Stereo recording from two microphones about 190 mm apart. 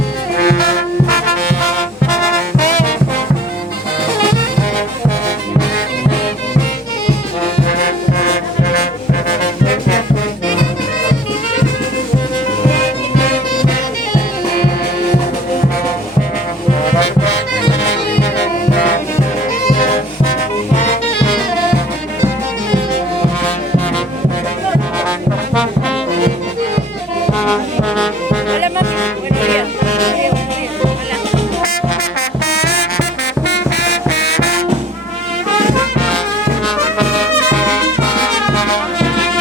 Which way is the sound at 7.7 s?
50° left (ahead or behind).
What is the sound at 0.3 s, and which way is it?
Music, 55° left (ahead or behind).